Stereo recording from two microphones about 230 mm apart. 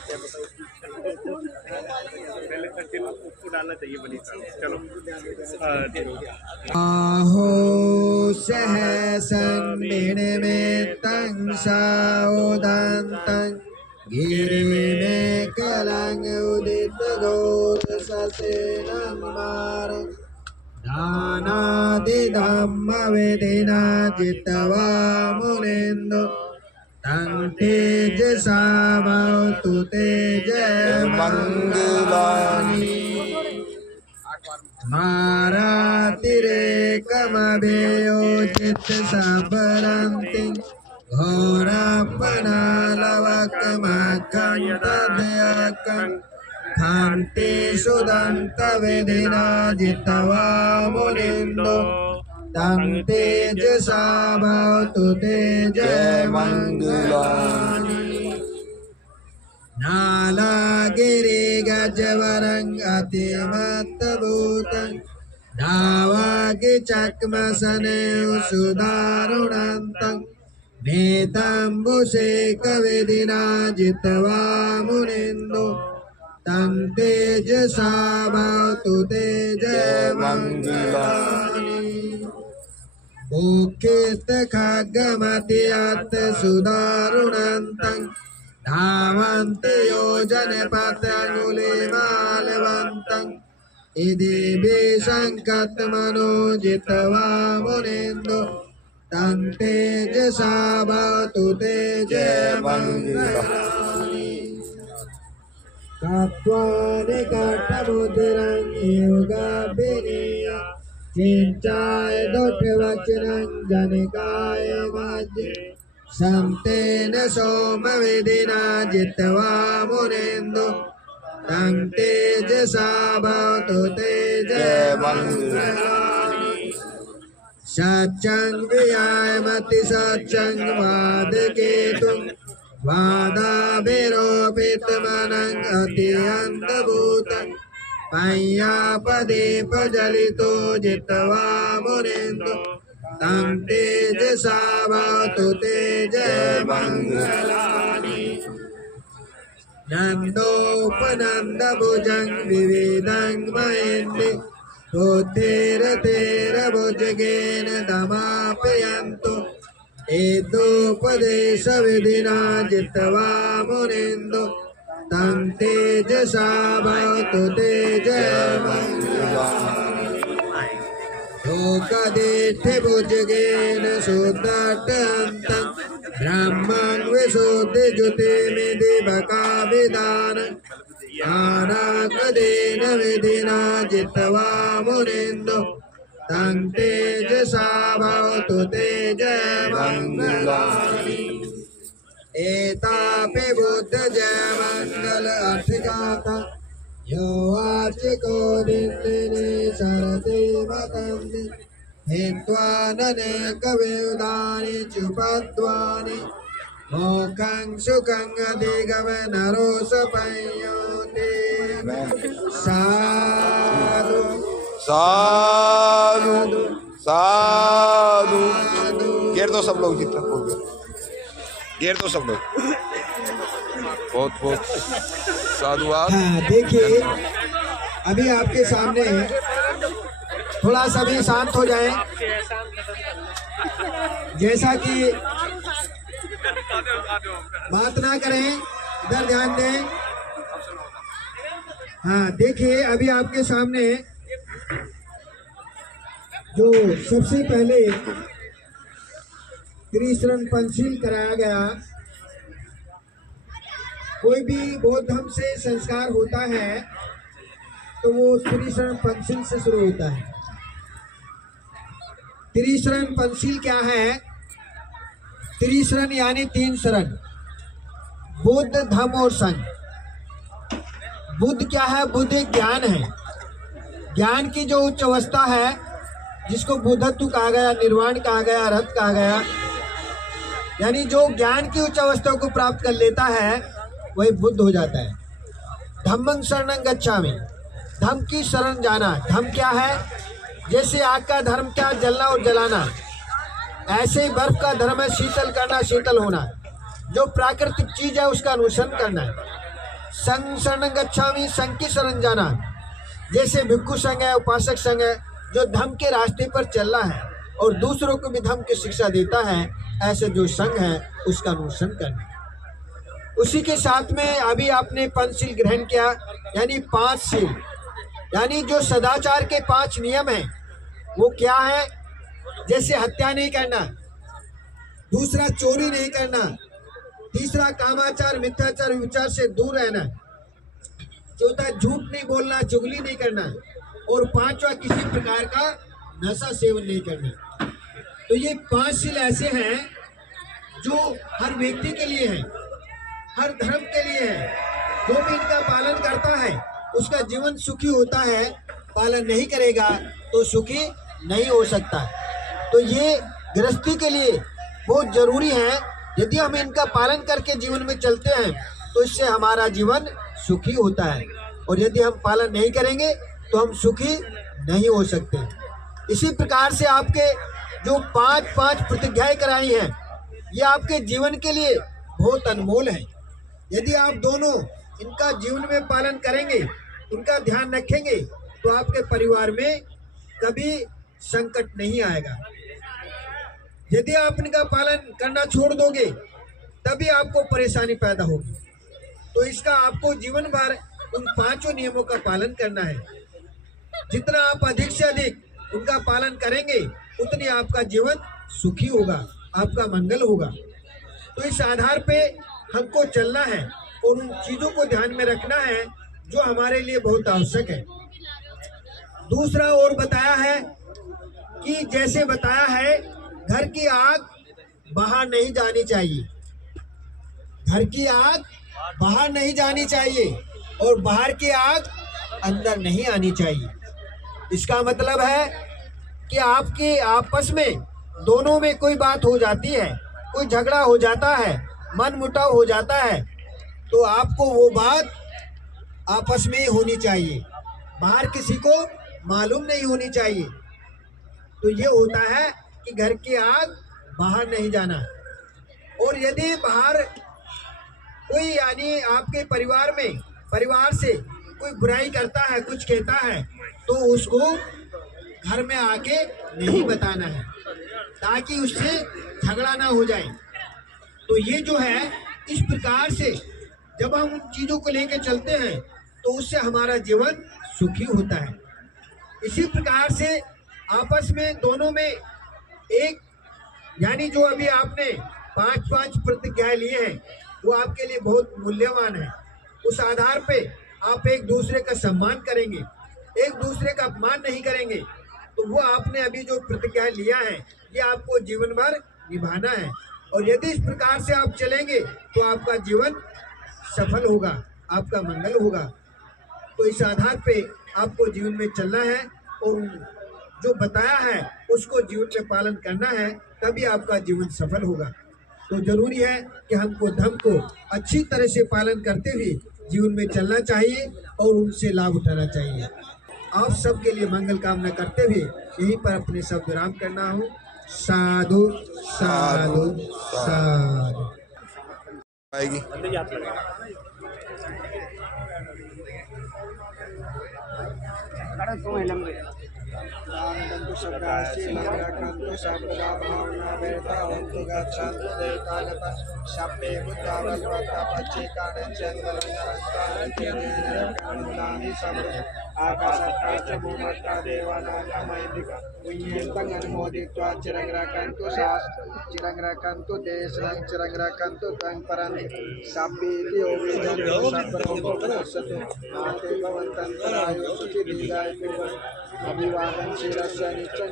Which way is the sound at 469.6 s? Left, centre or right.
Right.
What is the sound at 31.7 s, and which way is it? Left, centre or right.
Mantra, centre.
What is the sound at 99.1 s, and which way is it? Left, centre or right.
Speech, right.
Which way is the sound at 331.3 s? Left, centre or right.
Right.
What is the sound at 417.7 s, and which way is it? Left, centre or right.
A man's voice, right.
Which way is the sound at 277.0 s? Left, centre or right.
Centre.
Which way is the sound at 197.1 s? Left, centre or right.
Right.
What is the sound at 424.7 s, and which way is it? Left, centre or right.
A man's voice, right.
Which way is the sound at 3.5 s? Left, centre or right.
Right.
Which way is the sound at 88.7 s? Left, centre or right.
Right.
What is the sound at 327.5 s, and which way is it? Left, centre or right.
Music, right.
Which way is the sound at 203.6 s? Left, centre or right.
Centre.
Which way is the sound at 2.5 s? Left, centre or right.
Right.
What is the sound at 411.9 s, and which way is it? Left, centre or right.
A man's voice, right.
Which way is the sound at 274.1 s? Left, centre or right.
Right.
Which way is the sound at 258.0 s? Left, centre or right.
Right.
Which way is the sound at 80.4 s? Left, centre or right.
Right.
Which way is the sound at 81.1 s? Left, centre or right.
Right.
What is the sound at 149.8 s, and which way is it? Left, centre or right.
Music, right.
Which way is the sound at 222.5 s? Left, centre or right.
Right.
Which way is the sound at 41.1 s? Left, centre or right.
Right.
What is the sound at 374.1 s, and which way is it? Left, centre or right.
A man's voice, right.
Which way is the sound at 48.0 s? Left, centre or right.
Right.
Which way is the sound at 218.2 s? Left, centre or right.
Right.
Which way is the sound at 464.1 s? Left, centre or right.
Right.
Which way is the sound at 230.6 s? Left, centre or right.
Right.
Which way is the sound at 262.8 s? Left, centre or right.
Right.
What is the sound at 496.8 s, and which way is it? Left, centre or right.
A man's voice, right.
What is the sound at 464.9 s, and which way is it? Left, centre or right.
A man's voice, right.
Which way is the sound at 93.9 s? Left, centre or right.
Right.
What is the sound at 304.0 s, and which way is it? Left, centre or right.
A man's voice, right.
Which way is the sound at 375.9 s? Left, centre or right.
Right.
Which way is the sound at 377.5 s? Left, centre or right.
Right.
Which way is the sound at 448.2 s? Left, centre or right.
Right.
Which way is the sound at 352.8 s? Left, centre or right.
Centre.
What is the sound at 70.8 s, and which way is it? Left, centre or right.
Mantra, right.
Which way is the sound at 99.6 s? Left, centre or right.
Right.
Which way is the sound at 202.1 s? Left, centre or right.
Right.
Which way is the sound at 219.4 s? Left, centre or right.
Centre.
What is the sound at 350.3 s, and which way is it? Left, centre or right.
Speech, right.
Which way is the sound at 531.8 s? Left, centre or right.
Right.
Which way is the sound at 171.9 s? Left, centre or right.
Right.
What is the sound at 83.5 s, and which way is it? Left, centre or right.
Mantra, right.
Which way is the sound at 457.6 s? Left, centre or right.
Right.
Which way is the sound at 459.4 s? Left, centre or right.
Right.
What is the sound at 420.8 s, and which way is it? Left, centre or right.
A woman's voice, right.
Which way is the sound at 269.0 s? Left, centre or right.
Centre.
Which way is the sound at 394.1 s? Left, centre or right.
Right.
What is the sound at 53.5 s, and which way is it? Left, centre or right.
Mantra, right.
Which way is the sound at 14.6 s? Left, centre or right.
Right.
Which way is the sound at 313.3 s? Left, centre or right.
Right.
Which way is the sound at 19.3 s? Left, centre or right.
Centre.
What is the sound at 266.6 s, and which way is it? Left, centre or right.
Speech, right.